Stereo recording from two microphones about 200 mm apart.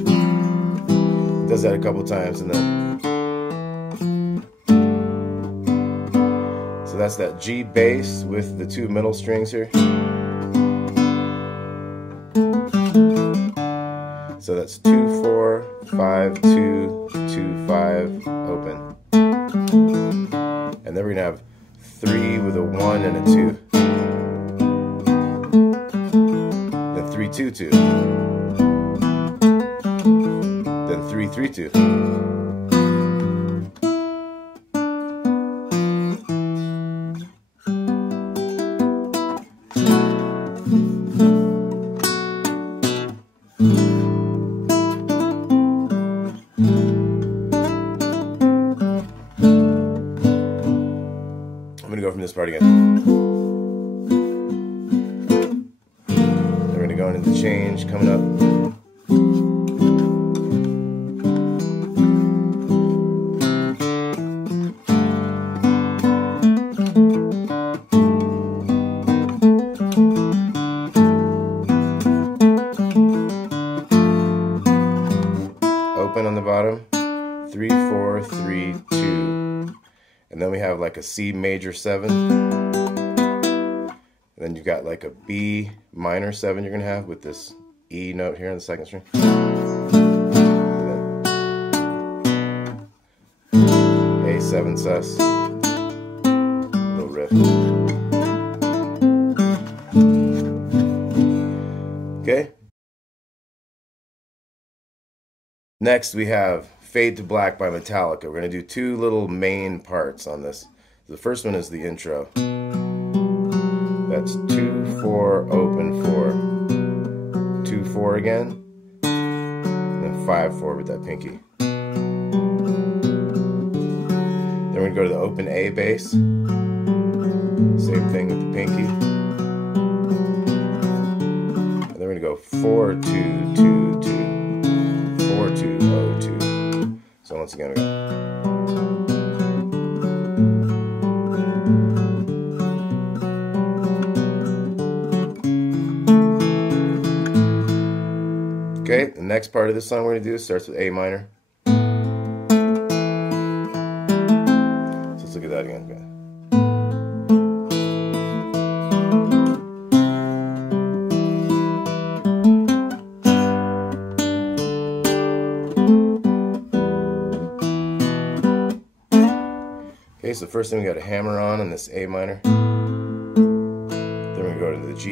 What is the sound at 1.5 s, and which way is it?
Speech, centre (ahead or behind).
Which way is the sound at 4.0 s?
25° left (ahead or behind).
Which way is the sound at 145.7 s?
15° left (ahead or behind).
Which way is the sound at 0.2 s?
20° left (ahead or behind).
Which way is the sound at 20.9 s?
Centre (ahead or behind).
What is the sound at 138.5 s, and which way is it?
Music, 15° left (ahead or behind).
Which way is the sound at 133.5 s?
Centre (ahead or behind).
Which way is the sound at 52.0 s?
Centre (ahead or behind).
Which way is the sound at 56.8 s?
Centre (ahead or behind).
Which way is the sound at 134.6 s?
15° left (ahead or behind).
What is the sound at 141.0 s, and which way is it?
Music, 10° left (ahead or behind).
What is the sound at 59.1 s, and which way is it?
Music, 20° left (ahead or behind).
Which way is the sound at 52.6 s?
25° left (ahead or behind).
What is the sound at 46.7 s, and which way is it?
Music, 25° left (ahead or behind).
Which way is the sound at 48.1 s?
30° left (ahead or behind).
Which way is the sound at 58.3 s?
20° left (ahead or behind).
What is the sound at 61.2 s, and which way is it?
Music, 20° left (ahead or behind).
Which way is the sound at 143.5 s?
15° left (ahead or behind).